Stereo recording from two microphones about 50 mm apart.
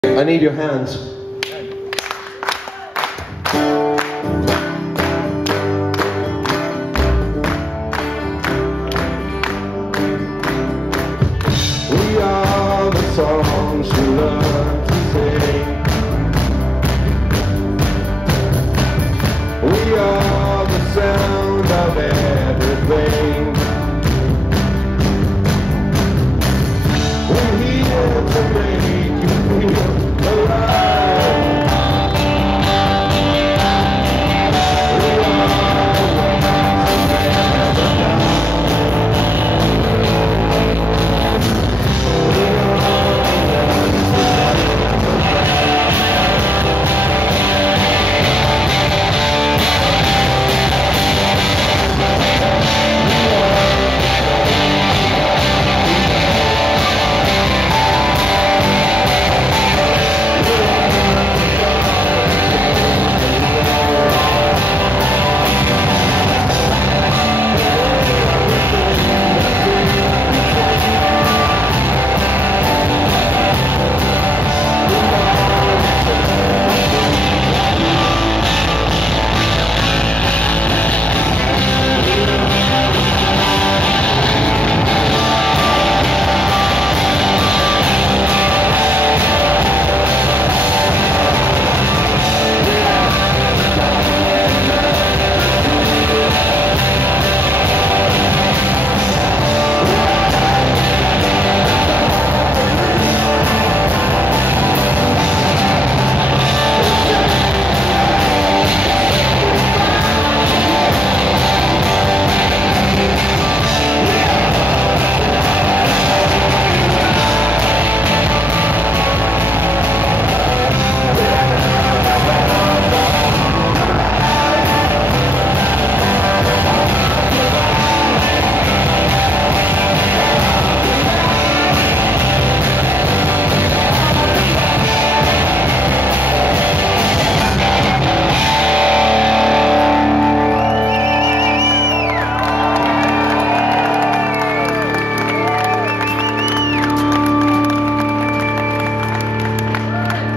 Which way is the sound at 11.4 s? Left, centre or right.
Right.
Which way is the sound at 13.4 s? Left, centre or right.
Centre.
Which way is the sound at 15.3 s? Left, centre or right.
Right.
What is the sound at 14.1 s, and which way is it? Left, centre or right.
Music, centre.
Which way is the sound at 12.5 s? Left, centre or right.
Centre.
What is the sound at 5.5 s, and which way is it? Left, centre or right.
Music, centre.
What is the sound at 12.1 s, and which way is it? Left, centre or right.
Music, centre.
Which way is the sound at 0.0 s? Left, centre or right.
Centre.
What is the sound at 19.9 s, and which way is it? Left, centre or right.
Music, centre.